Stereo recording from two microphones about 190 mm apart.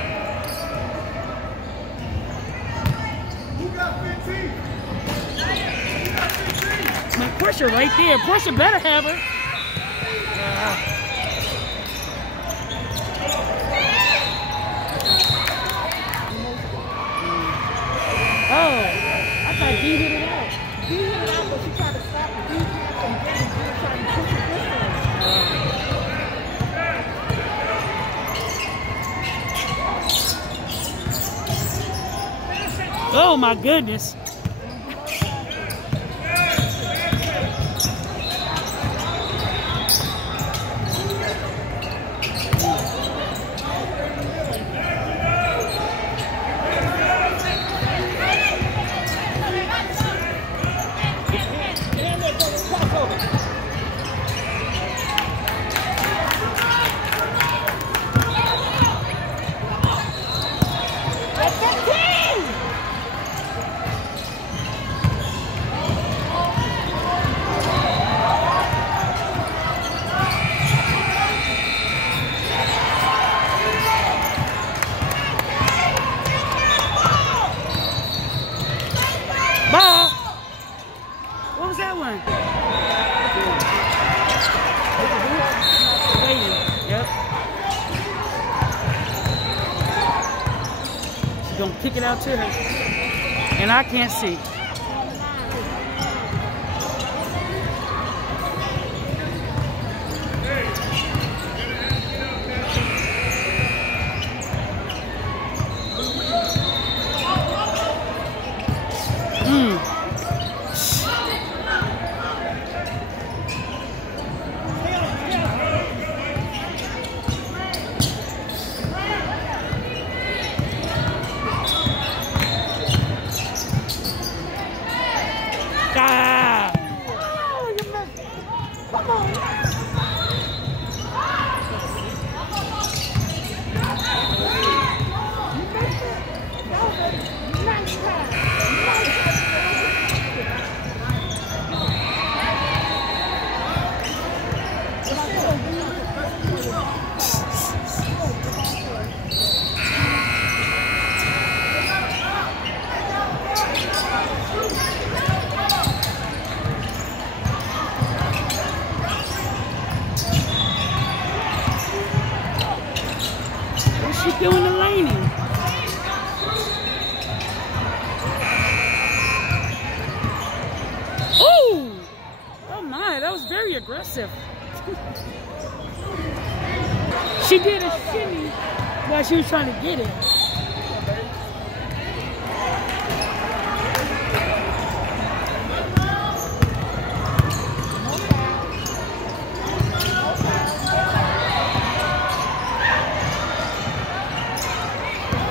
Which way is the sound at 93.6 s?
10° right (ahead or behind).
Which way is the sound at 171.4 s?
40° left (ahead or behind).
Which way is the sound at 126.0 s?
40° left (ahead or behind).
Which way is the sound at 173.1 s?
20° left (ahead or behind).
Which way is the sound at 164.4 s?
30° left (ahead or behind).